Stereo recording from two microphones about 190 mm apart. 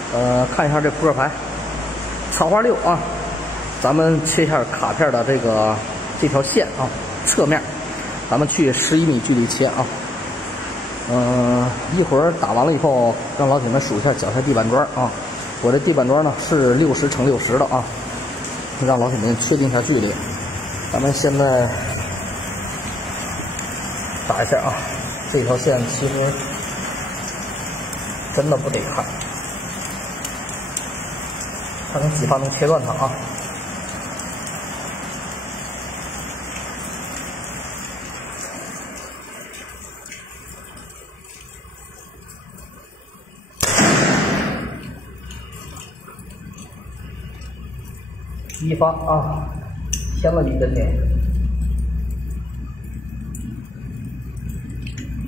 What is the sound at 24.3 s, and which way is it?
Speech, 10° left (ahead or behind).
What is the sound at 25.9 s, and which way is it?
Speech, centre (ahead or behind).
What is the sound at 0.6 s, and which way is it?
Speech, 10° left (ahead or behind).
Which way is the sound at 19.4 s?
25° left (ahead or behind).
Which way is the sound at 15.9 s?
20° left (ahead or behind).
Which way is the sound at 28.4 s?
10° left (ahead or behind).